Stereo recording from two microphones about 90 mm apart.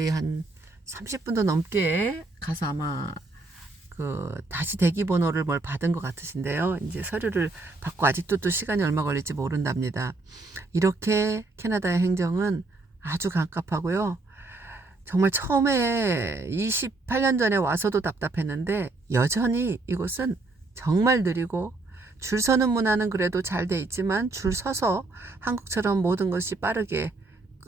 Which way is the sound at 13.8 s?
30° right (ahead or behind).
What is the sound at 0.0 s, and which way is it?
Speech, 40° right (ahead or behind).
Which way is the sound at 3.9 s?
25° right (ahead or behind).